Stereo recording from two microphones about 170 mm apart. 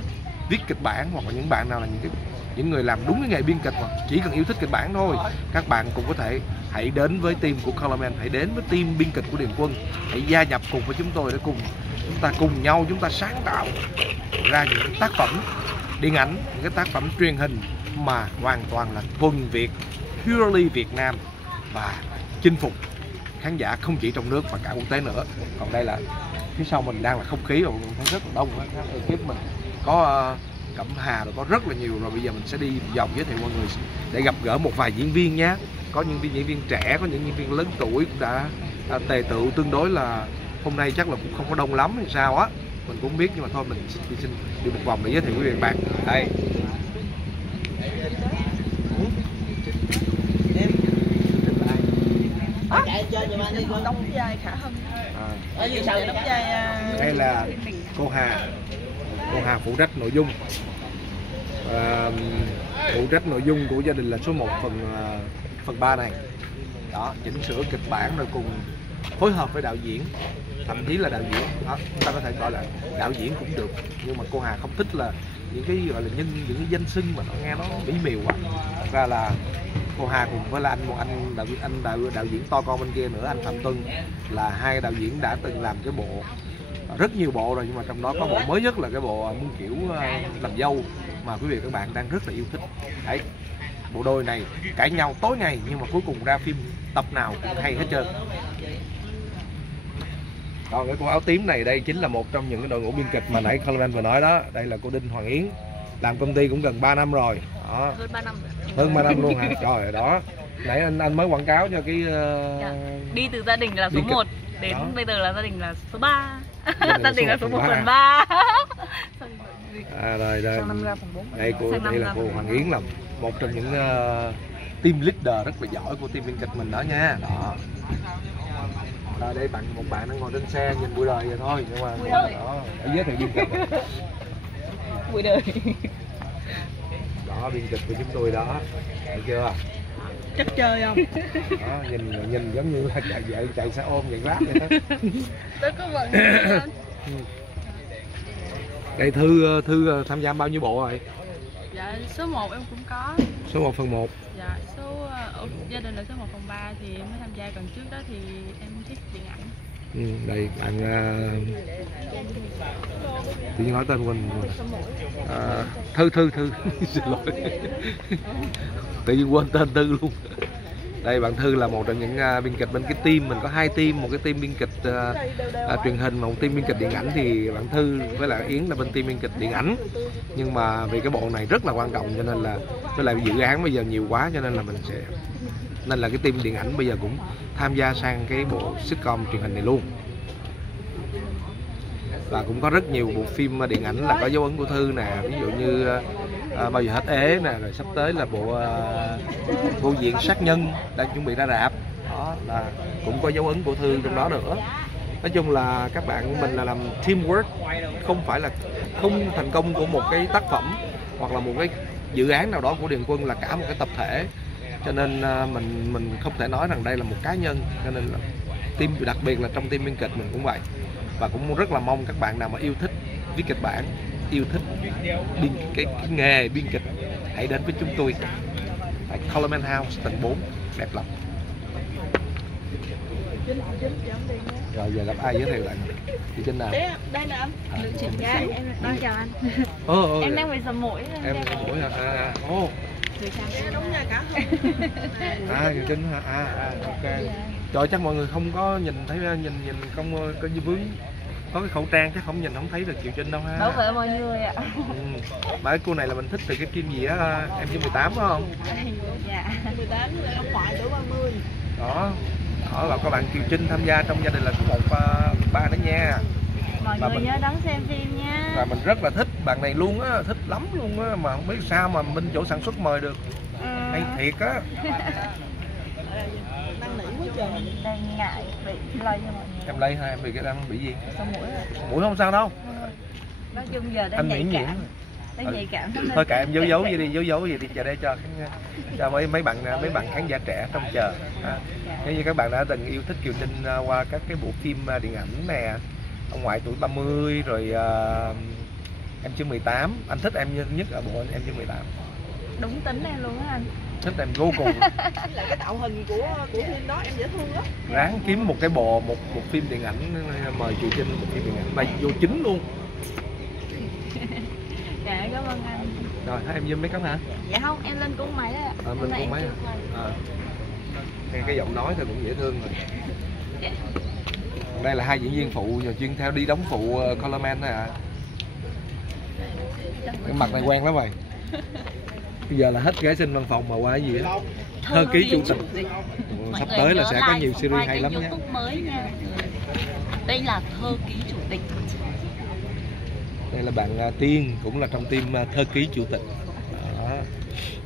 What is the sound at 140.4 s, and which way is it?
Speech, 75° left (ahead or behind).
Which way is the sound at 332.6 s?
55° left (ahead or behind).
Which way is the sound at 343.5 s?
35° left (ahead or behind).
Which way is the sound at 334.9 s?
75° left (ahead or behind).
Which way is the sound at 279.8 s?
10° right (ahead or behind).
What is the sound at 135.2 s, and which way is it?
Speech, 40° left (ahead or behind).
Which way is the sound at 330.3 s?
30° left (ahead or behind).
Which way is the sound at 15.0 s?
Centre (ahead or behind).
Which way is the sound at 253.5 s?
20° left (ahead or behind).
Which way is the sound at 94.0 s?
10° right (ahead or behind).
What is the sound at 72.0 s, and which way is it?
Speech, 65° left (ahead or behind).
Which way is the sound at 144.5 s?
55° left (ahead or behind).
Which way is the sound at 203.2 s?
15° right (ahead or behind).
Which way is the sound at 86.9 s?
10° right (ahead or behind).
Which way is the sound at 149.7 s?
25° right (ahead or behind).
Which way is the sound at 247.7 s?
25° right (ahead or behind).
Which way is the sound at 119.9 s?
55° right (ahead or behind).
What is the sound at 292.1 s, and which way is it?
Speech, 10° right (ahead or behind).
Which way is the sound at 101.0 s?
45° right (ahead or behind).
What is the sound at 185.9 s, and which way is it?
Speech, centre (ahead or behind).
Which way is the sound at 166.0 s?
Centre (ahead or behind).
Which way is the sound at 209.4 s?
20° right (ahead or behind).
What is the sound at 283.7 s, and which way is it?
Speech, 15° left (ahead or behind).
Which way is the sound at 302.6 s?
15° left (ahead or behind).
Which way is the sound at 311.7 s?
10° right (ahead or behind).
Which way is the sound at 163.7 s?
40° right (ahead or behind).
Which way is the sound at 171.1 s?
Centre (ahead or behind).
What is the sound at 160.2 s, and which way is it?
Speech, 55° right (ahead or behind).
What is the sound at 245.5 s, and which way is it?
Speech, 45° right (ahead or behind).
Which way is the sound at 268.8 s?
15° right (ahead or behind).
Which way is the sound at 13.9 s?
45° right (ahead or behind).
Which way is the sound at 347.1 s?
55° left (ahead or behind).